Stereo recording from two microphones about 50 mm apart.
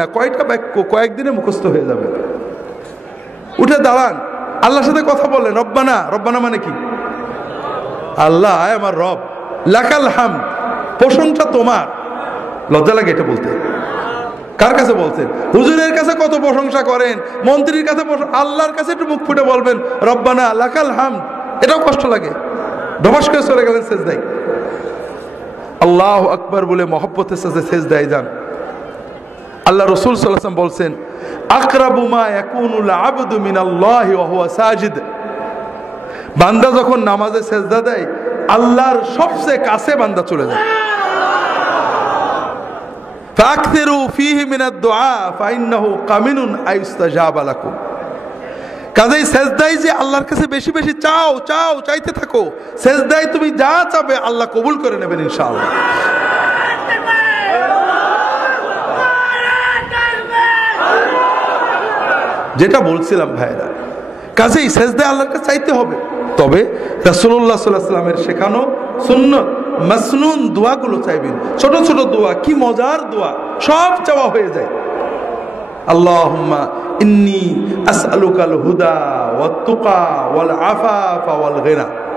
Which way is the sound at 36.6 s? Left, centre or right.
Centre.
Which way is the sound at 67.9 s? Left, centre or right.
Right.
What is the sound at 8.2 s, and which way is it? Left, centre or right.
A man's voice, centre.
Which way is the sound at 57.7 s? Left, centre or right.
Left.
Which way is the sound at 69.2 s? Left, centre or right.
Centre.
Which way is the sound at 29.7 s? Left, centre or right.
Centre.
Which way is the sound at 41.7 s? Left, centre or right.
Left.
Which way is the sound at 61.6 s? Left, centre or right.
Left.